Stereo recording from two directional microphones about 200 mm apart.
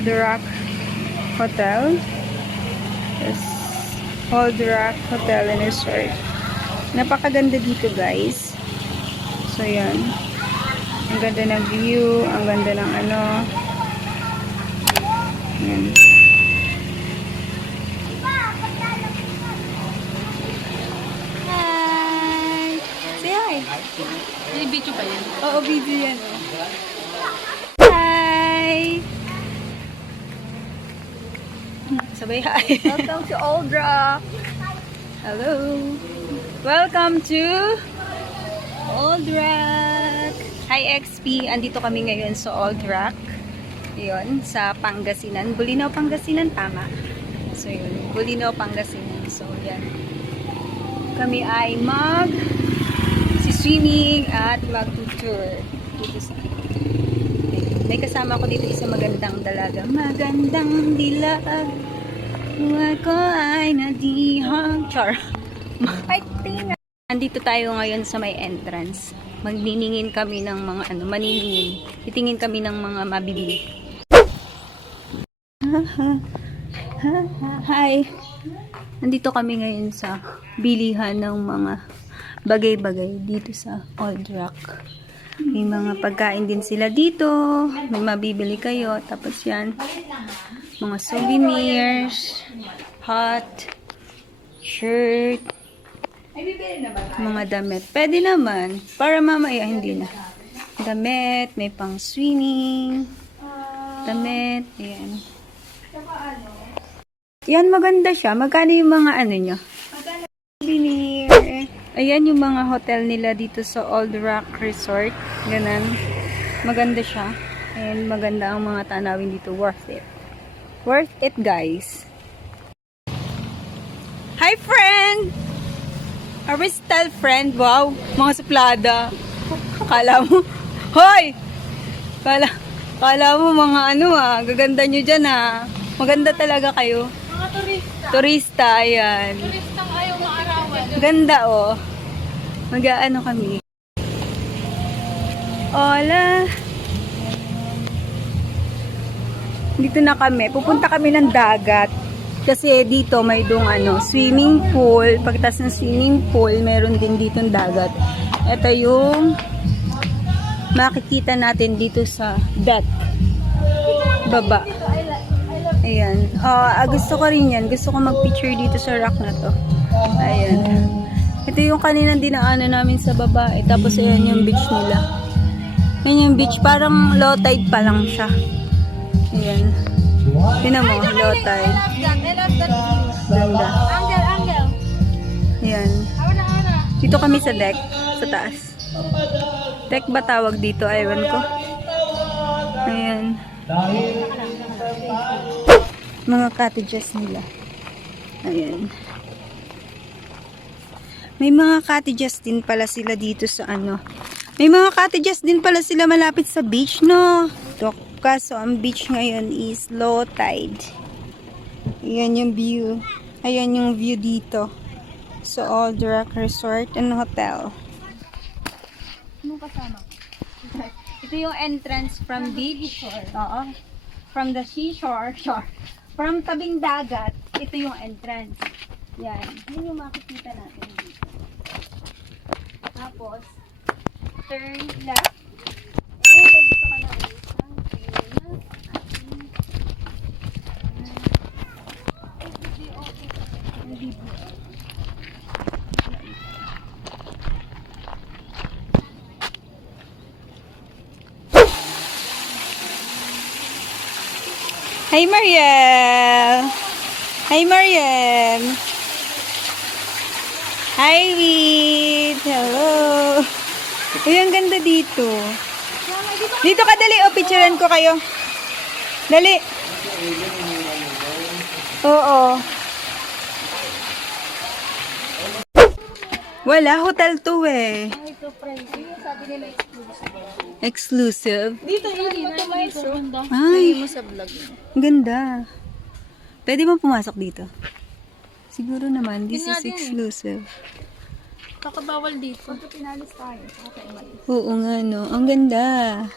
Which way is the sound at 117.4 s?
55° right (ahead or behind).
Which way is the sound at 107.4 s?
15° right (ahead or behind).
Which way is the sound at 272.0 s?
10° right (ahead or behind).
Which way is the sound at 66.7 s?
Centre (ahead or behind).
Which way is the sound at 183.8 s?
5° right (ahead or behind).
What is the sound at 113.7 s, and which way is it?
Female singing, centre (ahead or behind).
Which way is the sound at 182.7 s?
10° left (ahead or behind).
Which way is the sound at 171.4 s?
10° left (ahead or behind).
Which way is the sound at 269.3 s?
Centre (ahead or behind).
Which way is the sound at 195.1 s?
25° left (ahead or behind).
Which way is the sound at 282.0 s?
50° right (ahead or behind).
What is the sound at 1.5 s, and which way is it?
Speech, centre (ahead or behind).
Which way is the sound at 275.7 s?
Centre (ahead or behind).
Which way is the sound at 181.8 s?
20° right (ahead or behind).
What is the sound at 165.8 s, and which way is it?
A woman's voice, 15° left (ahead or behind).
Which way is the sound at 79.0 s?
5° right (ahead or behind).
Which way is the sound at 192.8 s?
5° left (ahead or behind).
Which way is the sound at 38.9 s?
30° right (ahead or behind).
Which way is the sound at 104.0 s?
5° right (ahead or behind).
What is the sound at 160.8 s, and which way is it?
A woman's voice, 15° left (ahead or behind).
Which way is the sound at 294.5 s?
25° right (ahead or behind).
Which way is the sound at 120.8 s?
10° right (ahead or behind).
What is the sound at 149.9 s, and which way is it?
A woman's voice, 10° left (ahead or behind).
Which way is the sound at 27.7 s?
5° right (ahead or behind).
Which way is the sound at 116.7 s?
Centre (ahead or behind).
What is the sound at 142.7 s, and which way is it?
A woman's voice, 5° right (ahead or behind).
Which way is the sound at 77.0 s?
45° right (ahead or behind).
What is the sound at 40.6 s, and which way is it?
A woman's voice, 5° right (ahead or behind).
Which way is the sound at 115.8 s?
30° right (ahead or behind).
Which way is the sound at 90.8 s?
Centre (ahead or behind).